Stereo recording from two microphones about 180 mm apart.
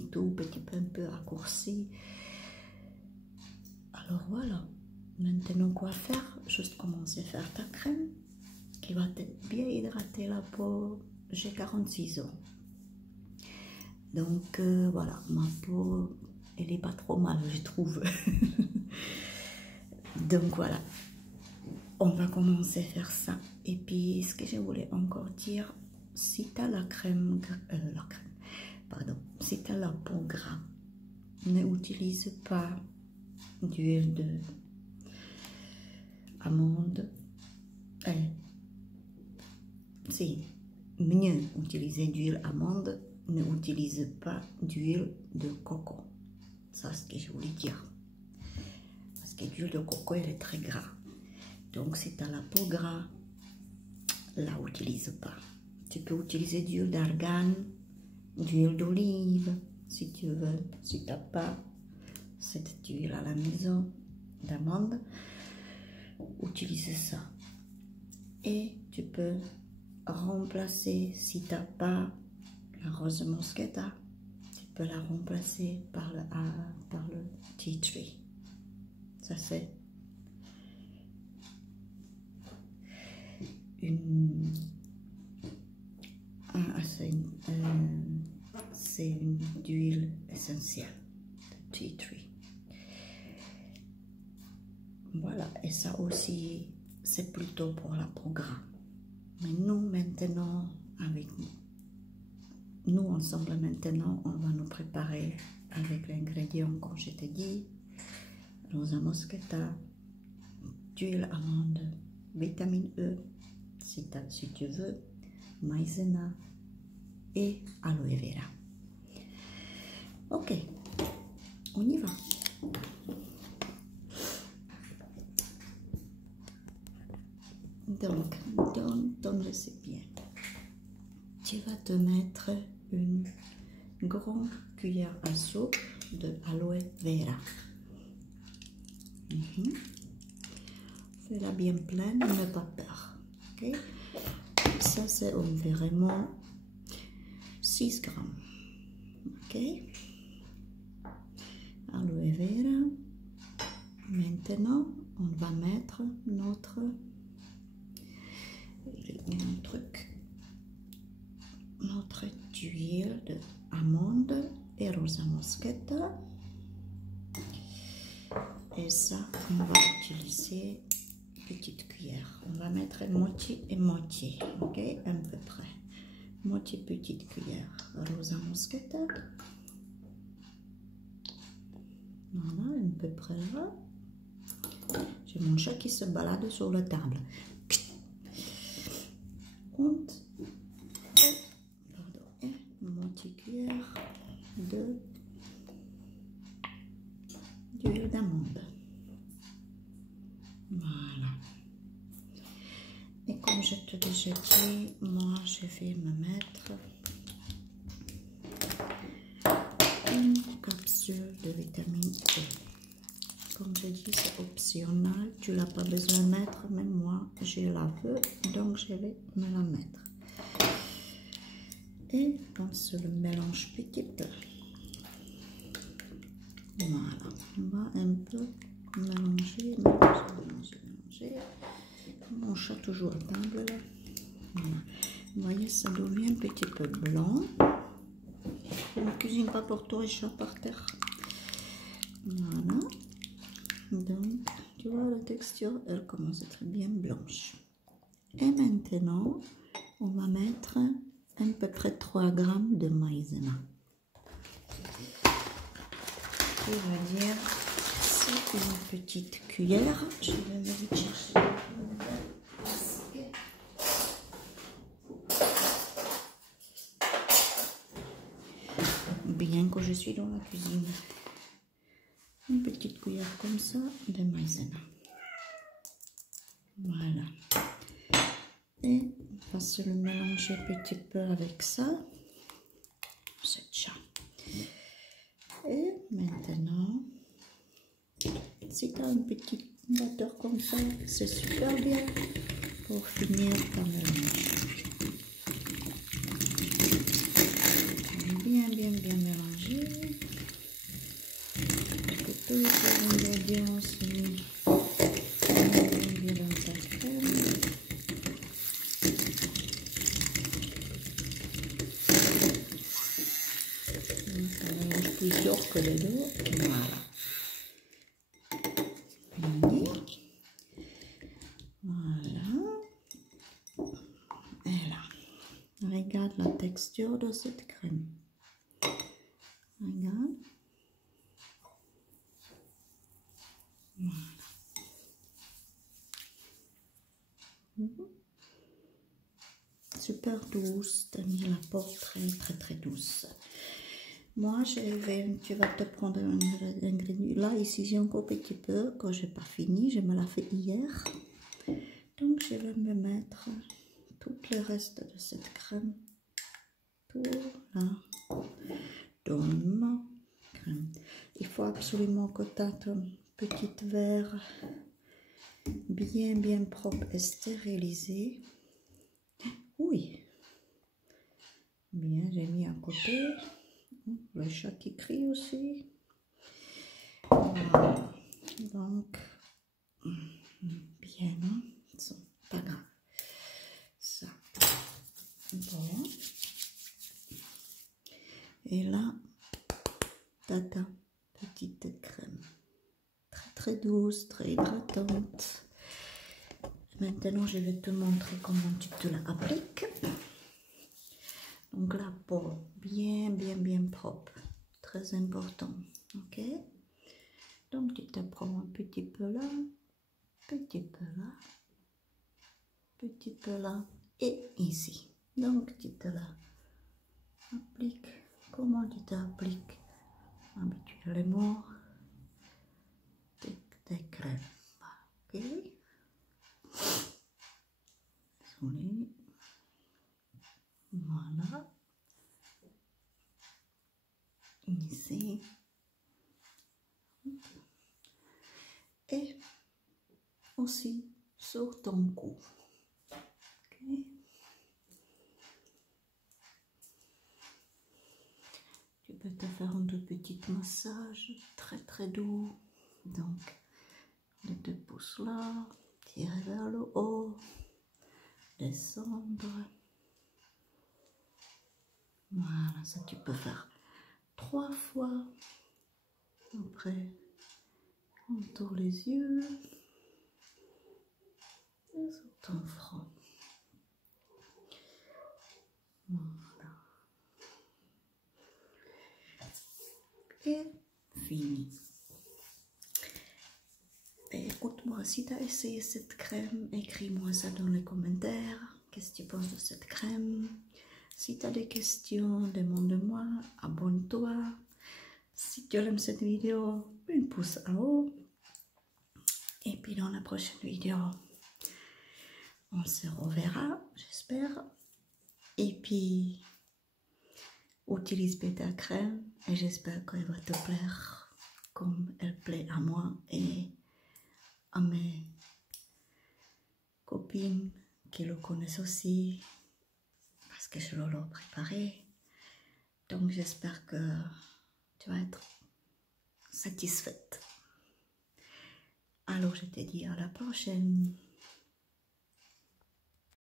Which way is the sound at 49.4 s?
15° right (ahead or behind).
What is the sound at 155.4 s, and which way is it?
Speech, 40° right (ahead or behind).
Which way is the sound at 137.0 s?
40° right (ahead or behind).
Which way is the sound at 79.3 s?
5° right (ahead or behind).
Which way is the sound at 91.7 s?
10° right (ahead or behind).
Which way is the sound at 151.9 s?
35° right (ahead or behind).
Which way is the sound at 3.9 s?
5° right (ahead or behind).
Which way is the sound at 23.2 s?
5° right (ahead or behind).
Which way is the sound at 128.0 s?
35° right (ahead or behind).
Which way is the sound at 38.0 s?
10° right (ahead or behind).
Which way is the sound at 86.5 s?
5° right (ahead or behind).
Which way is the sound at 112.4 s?
5° right (ahead or behind).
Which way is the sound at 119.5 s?
10° right (ahead or behind).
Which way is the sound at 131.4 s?
35° right (ahead or behind).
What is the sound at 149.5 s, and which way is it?
Speech, 35° right (ahead or behind).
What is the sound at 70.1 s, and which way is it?
Speech, 10° right (ahead or behind).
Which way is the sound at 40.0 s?
10° right (ahead or behind).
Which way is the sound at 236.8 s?
5° left (ahead or behind).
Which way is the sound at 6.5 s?
5° right (ahead or behind).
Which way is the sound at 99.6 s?
10° right (ahead or behind).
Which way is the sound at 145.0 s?
35° right (ahead or behind).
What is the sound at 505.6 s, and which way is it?
Speech, centre (ahead or behind).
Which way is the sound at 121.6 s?
10° right (ahead or behind).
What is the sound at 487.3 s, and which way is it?
Speech, centre (ahead or behind).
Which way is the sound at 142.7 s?
40° right (ahead or behind).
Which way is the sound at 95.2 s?
5° right (ahead or behind).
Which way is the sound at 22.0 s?
10° right (ahead or behind).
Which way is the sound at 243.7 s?
5° right (ahead or behind).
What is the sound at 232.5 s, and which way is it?
Speech, 40° right (ahead or behind).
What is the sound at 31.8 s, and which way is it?
Speech, 10° right (ahead or behind).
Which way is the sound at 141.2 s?
35° right (ahead or behind).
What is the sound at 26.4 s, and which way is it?
Speech, 10° right (ahead or behind).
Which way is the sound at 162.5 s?
40° right (ahead or behind).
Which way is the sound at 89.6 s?
10° right (ahead or behind).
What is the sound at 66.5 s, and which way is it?
Speech, 5° right (ahead or behind).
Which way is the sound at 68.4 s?
5° right (ahead or behind).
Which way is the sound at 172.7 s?
40° right (ahead or behind).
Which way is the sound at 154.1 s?
40° right (ahead or behind).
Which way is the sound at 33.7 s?
10° right (ahead or behind).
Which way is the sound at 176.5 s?
40° right (ahead or behind).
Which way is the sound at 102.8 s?
10° right (ahead or behind).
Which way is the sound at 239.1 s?
35° right (ahead or behind).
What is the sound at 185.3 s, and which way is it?
A woman's voice, 30° right (ahead or behind).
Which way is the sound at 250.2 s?
35° right (ahead or behind).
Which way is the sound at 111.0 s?
5° right (ahead or behind).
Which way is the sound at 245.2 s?
40° right (ahead or behind).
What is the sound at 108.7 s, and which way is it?
Speech, 10° right (ahead or behind).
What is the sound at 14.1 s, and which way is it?
Speech, 10° right (ahead or behind).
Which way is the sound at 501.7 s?
Centre (ahead or behind).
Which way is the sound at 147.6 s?
35° right (ahead or behind).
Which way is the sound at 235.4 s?
35° right (ahead or behind).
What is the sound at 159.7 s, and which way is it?
Music, 40° right (ahead or behind).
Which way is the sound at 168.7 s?
40° right (ahead or behind).